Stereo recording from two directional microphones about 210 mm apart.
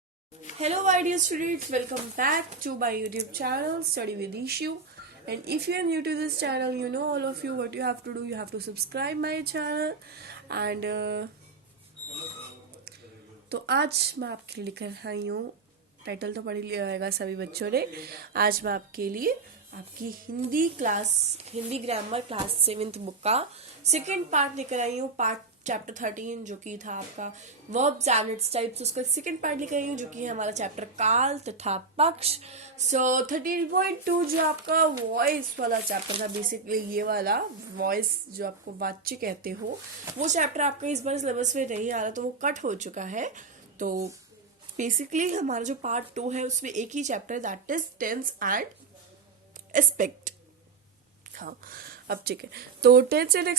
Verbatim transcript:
Hello my dear students, welcome back to my YouTube channel Study with Ishu. And if you are new to this channel, you know all of you what you have to do. You have to subscribe my channel. And uh, तो आज मैं आपके लिए लेकर आई हूँ, title तो पढ़ लिया होगा सभी बच्चों ने। आज मैं आपके लिए आपकी Hindi class Hindi grammar class seventh book का सेकेंड पार्ट लेकर आई हूँ। पार्ट चैप्टर थर्टीन जो कि था आपका वर्ब्स एंड इट्स टाइप्स, उसका सेकंड पार्ट लेकर आई हूँ जो कि है हमारा चैप्टर काल तथा पक्ष। सो थर्टीन पॉइंट टू जो आपका वॉइस वाला चैप्टर था, बेसिकली ये वाला वॉइस जो आपको वाच्य कहते हो, वो चैप्टर आपका इस बार सिलेबस में नहीं आ रहा, तो वो कट हो चुका है। तो बेसिकली हमारा जो पार्ट टू है उसमें एक ही chapter, that is tense and aspect. हाँ अब ठीक है, तो टेंस एंड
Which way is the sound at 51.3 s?
40° right (ahead or behind).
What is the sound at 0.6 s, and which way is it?
A woman's voice, 30° right (ahead or behind).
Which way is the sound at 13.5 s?
50° right (ahead or behind).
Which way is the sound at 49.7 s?
40° right (ahead or behind).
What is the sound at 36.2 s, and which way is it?
Speech, 40° right (ahead or behind).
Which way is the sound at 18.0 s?
45° right (ahead or behind).